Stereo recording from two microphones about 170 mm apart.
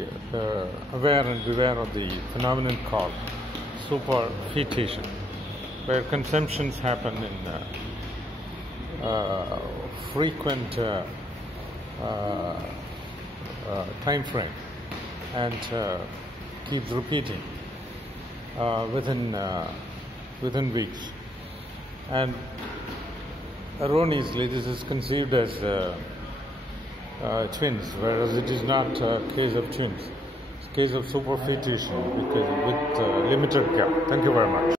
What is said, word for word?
Uh, aware and beware of the phenomenon called superfetation, where consumptions happen in uh, uh, frequent uh, uh, uh, time frame and uh, keeps repeating uh, within uh, within weeks, and erroneously this is conceived as uh, uh, twins, whereas it is not a case of twins. It's a case of superfetation with, with uh, limited gap. Thank you very much.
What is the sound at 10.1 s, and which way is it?
A man's voice, 25° right (ahead or behind).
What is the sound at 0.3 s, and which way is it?
A man's voice, 25° right (ahead or behind).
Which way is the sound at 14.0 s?
25° right (ahead or behind).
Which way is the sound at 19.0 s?
25° right (ahead or behind).